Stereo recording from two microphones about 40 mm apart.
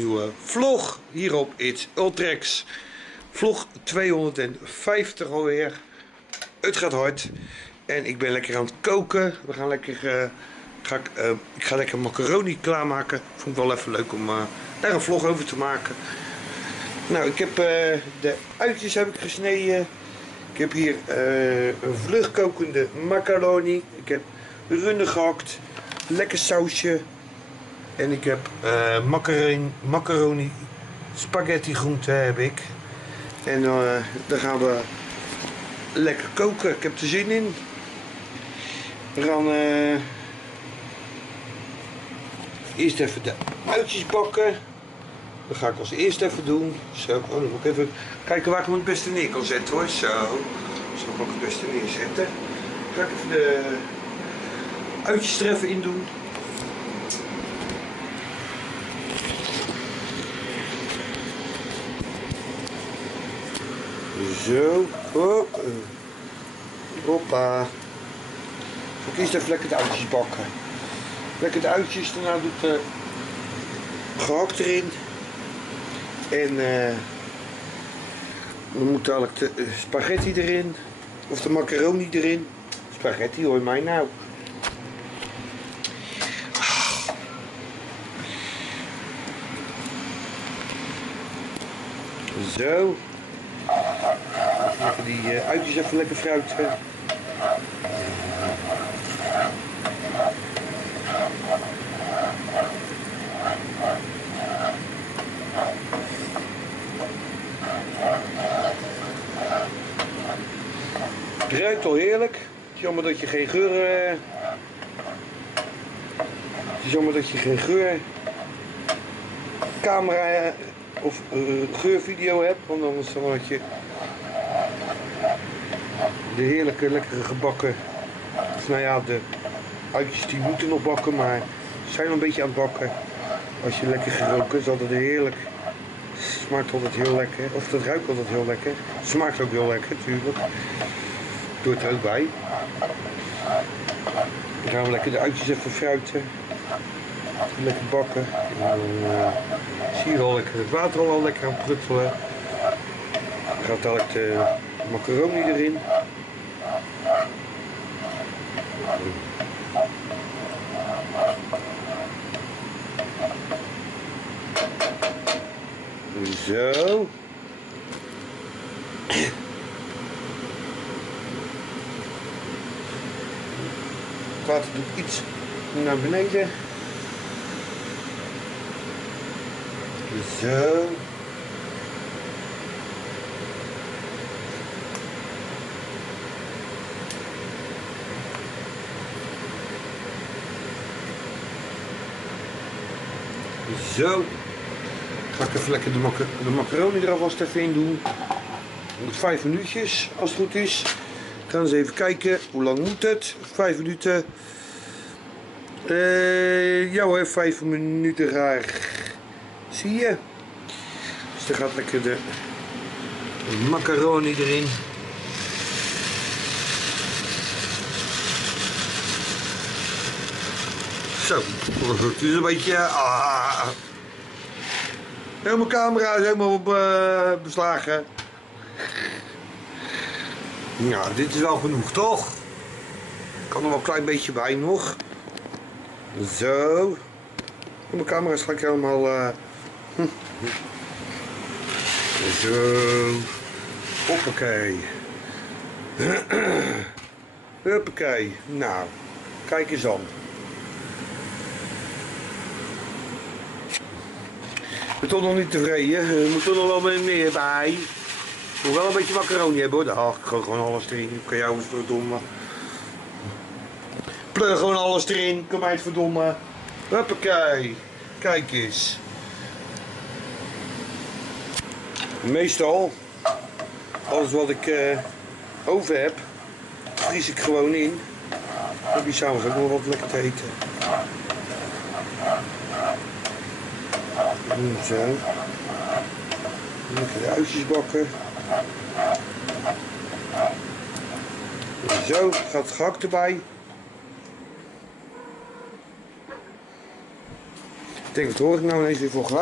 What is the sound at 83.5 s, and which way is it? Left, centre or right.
Speech, left.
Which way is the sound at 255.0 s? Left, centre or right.
Right.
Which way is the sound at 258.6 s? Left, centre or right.
Right.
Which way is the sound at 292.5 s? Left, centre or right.
Centre.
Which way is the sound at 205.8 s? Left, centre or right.
Centre.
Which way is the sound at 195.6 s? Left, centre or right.
Centre.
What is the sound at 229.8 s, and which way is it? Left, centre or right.
Cat, centre.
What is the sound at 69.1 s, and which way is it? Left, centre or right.
Speech, centre.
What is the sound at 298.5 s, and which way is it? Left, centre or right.
Speech, centre.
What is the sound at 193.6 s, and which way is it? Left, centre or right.
Speech, centre.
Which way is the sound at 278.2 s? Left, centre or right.
Right.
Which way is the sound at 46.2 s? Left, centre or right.
Centre.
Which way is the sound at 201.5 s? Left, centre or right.
Centre.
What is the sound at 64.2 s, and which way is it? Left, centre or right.
Speech, centre.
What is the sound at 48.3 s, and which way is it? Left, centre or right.
Speech, left.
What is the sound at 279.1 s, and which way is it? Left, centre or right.
Speech, right.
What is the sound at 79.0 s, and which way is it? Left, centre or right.
Speech, left.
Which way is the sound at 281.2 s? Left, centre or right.
Right.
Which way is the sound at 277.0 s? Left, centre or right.
Centre.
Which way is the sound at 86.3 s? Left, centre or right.
Centre.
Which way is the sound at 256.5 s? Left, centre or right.
Right.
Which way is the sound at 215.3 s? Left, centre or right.
Centre.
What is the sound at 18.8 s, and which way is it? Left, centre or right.
Speech, centre.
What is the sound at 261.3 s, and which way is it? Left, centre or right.
Speech, centre.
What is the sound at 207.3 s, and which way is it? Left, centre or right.
A man's voice, centre.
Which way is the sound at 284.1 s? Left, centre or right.
Right.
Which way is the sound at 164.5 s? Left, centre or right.
Right.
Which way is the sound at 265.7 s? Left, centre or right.
Centre.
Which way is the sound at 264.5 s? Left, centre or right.
Centre.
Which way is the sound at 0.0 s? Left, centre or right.
Centre.